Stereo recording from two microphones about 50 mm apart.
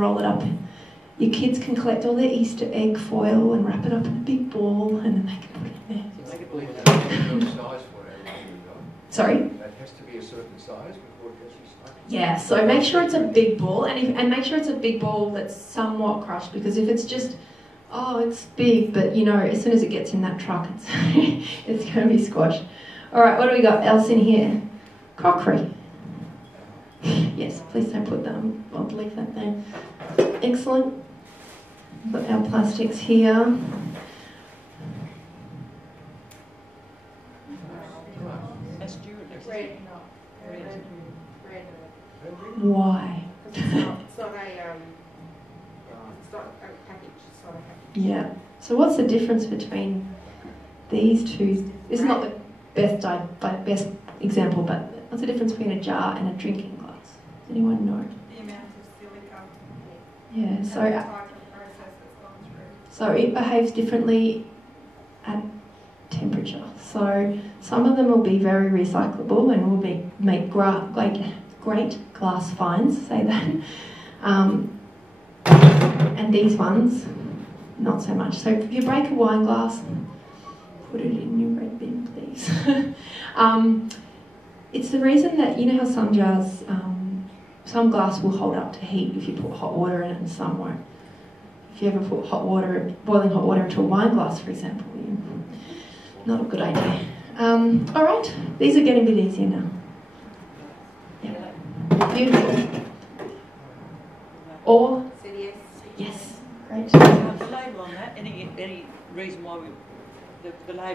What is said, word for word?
roll it up. Your kids can collect all their Easter egg foil and wrap it up in a big ball, and then they can put it in there. So make it believe that has to be a size for it. Sorry? That has to be a certain size before it gets recycled. Yeah, so make sure it's a big ball, and, if, and make sure it's a big ball that's somewhat crushed, because if it's just, oh, it's big, but you know, as soon as it gets in that truck, it's, it's going to be squashed. All right, what do we got else in here? Crockery. Yes, please don't put that, I'll leave that there. Excellent. We've got our plastics here. Why? It's not, it's not a, um, it's not a package, it's not a package. Yeah. So what's the difference between these two? This is not the best, best example, but what's the difference between a jar and a drinking glass? Does anyone know? The amount of silica. Yeah, so, the type of process that's gone through. So it behaves differently at temperature. So some of them will be very recyclable and will be, make gra like great glass finds, say that. Um, and these ones, not so much. So if you break a wine glass, put it in your red bin, please. um, it's the reason that, you know how some jars, um, some glass will hold up to heat if you put hot water in it and some won't. If you ever put hot water, boiling hot water into a wine glass, for example, you, not a good idea. Um, all right, these are getting a bit easier now. Yeah. Beautiful. Or? Yes. Yes. Great. Uh, the label on that, any, any reason why we, the, the label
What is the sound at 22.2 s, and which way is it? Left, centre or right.
Speech, centre.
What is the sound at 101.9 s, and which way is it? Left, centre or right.
Dishes, right.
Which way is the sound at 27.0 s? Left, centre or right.
Centre.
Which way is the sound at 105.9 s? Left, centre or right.
Centre.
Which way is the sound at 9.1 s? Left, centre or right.
Centre.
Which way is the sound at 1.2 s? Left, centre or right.
Centre.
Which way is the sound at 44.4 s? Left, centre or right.
Centre.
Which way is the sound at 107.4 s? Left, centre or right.
Centre.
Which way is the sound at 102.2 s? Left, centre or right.
Right.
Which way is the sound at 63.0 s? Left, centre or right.
Centre.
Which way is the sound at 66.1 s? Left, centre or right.
Centre.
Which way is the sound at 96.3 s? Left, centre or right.
Centre.